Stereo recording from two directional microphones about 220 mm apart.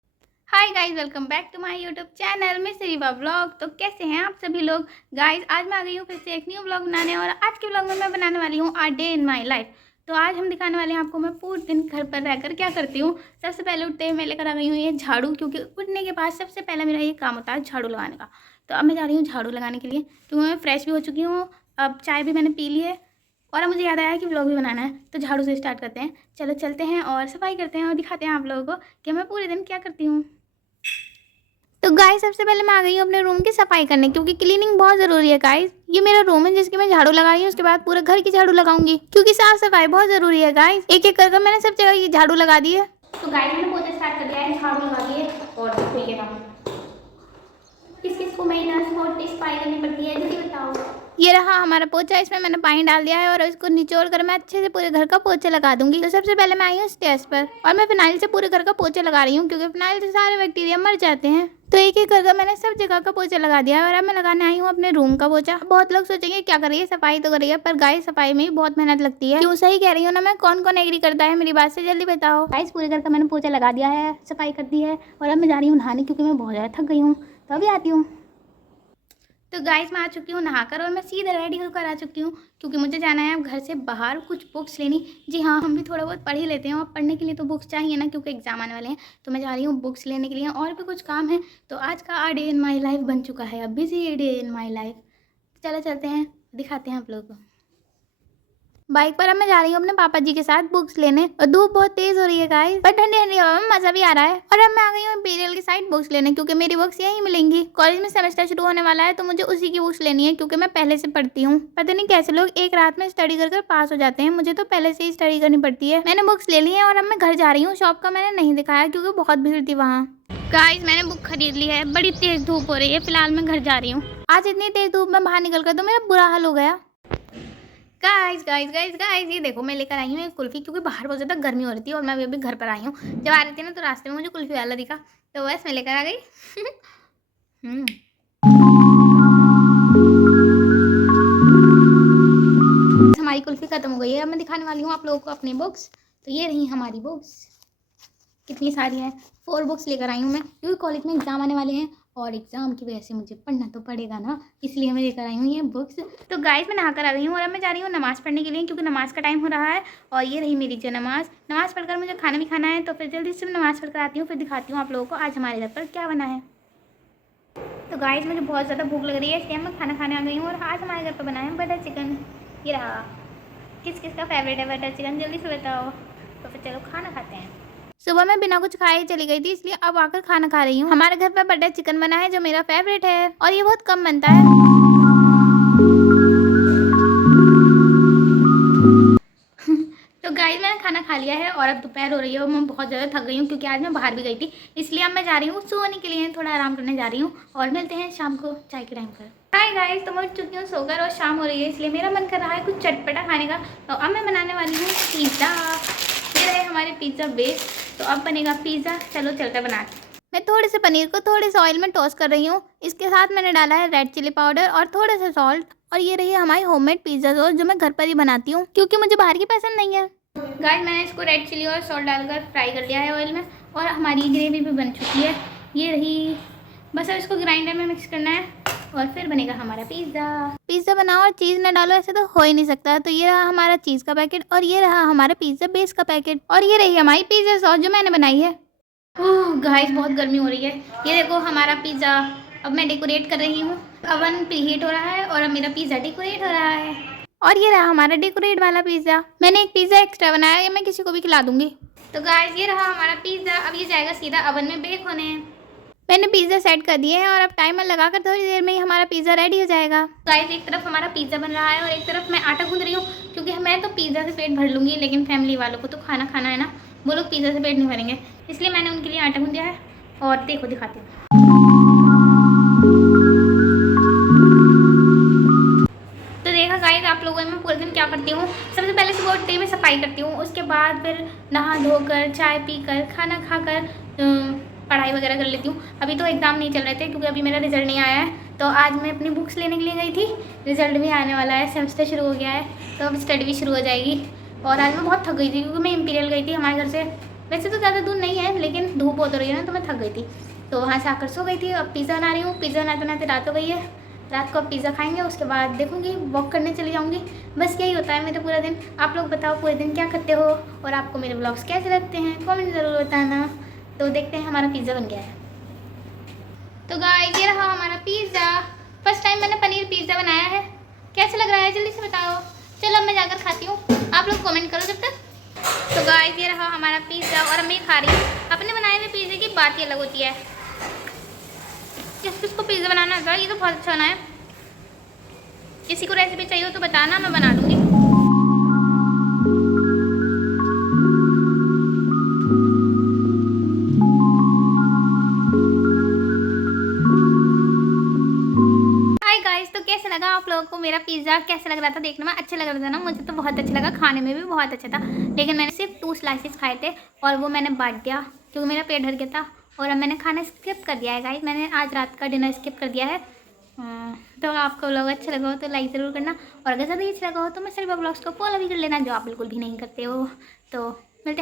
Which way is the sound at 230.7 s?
45° right (ahead or behind).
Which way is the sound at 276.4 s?
10° left (ahead or behind).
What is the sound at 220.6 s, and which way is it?
A woman's voice, 10° left (ahead or behind).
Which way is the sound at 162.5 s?
5° left (ahead or behind).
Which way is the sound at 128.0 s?
5° left (ahead or behind).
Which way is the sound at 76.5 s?
5° left (ahead or behind).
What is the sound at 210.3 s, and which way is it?
Speech, 45° right (ahead or behind).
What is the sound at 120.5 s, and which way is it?
A woman's voice, 5° left (ahead or behind).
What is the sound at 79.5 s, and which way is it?
A woman's voice, 5° left (ahead or behind).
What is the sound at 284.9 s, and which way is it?
A woman's voice, 5° left (ahead or behind).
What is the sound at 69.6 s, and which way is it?
A woman's voice, 50° right (ahead or behind).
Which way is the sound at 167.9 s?
10° left (ahead or behind).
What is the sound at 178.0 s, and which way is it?
A woman's voice, 50° right (ahead or behind).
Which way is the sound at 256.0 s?
45° right (ahead or behind).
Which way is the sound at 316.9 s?
Centre (ahead or behind).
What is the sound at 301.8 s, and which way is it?
A woman's voice, 5° left (ahead or behind).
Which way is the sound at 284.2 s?
5° left (ahead or behind).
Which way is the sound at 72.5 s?
10° left (ahead or behind).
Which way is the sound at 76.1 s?
20° right (ahead or behind).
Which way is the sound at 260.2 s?
10° left (ahead or behind).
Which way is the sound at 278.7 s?
5° left (ahead or behind).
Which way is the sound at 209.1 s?
5° left (ahead or behind).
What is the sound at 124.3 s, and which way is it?
A woman's voice, 50° right (ahead or behind).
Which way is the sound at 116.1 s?
50° right (ahead or behind).